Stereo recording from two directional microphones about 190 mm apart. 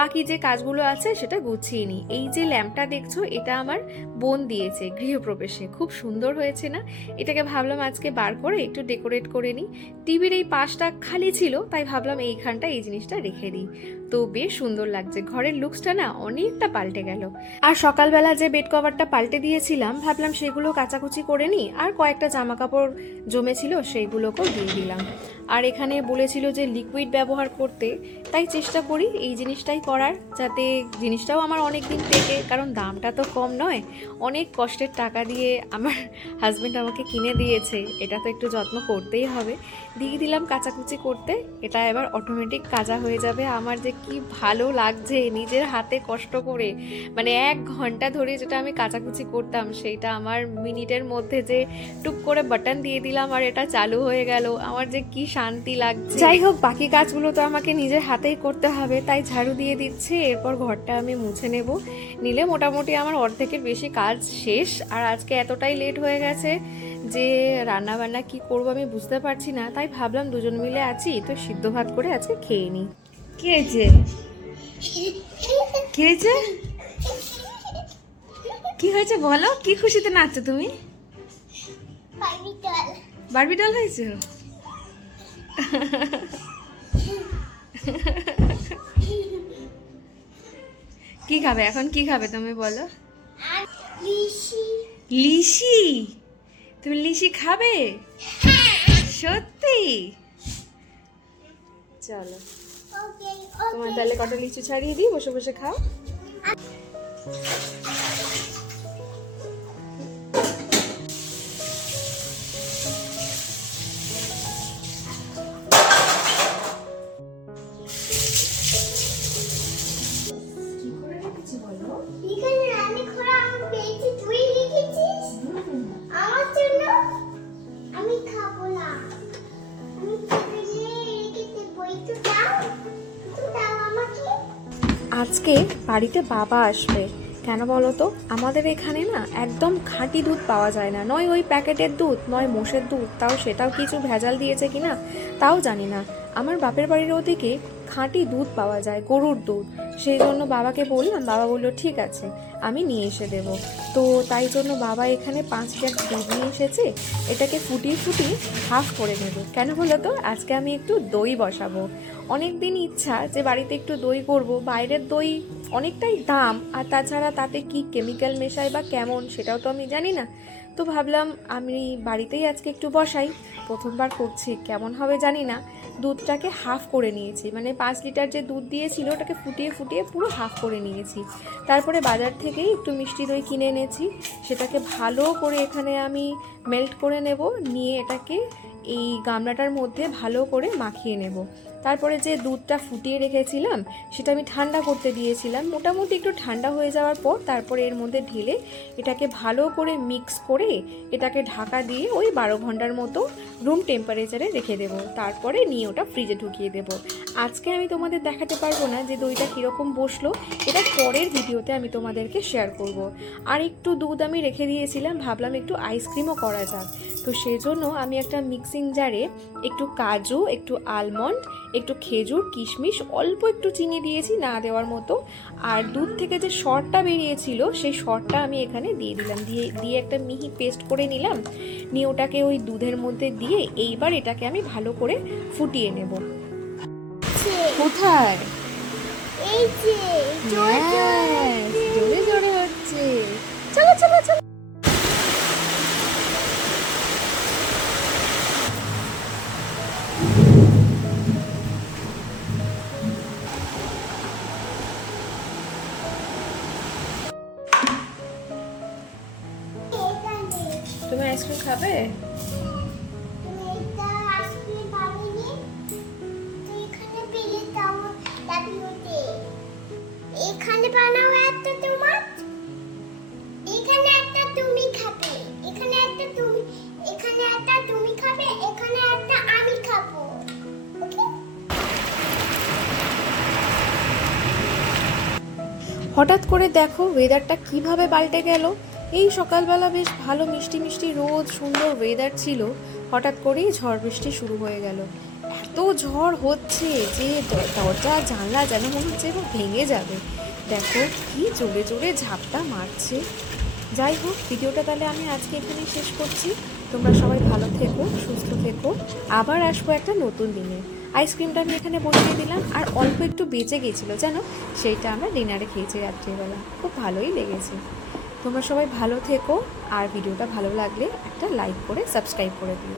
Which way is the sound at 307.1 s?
10° left (ahead or behind).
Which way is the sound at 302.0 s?
15° left (ahead or behind).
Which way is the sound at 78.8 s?
20° left (ahead or behind).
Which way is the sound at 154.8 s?
15° left (ahead or behind).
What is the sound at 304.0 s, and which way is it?
Speech, 10° left (ahead or behind).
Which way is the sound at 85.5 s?
10° left (ahead or behind).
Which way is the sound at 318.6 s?
15° left (ahead or behind).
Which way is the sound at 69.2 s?
10° left (ahead or behind).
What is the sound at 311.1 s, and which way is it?
Speech, 10° left (ahead or behind).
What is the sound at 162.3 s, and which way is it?
A woman's voice, 10° left (ahead or behind).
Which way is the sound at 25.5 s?
10° left (ahead or behind).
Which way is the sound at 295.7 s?
10° left (ahead or behind).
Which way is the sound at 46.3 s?
5° left (ahead or behind).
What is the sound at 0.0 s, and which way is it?
A woman's voice, 10° left (ahead or behind).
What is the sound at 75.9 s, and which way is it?
A woman's voice, 15° left (ahead or behind).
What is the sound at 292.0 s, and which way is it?
A woman's voice, 15° left (ahead or behind).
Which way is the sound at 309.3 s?
10° left (ahead or behind).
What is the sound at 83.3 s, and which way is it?
A woman's voice, 15° left (ahead or behind).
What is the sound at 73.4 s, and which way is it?
A woman's voice, 35° left (ahead or behind).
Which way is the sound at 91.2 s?
15° left (ahead or behind).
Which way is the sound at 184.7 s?
10° left (ahead or behind).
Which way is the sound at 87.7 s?
10° left (ahead or behind).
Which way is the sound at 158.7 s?
10° left (ahead or behind).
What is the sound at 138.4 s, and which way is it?
A woman's voice, 10° left (ahead or behind).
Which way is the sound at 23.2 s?
10° left (ahead or behind).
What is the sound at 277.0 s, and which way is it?
Music, 45° right (ahead or behind).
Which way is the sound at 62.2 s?
10° left (ahead or behind).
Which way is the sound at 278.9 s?
45° right (ahead or behind).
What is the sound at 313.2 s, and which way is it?
Speech, 15° left (ahead or behind).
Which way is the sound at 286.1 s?
15° left (ahead or behind).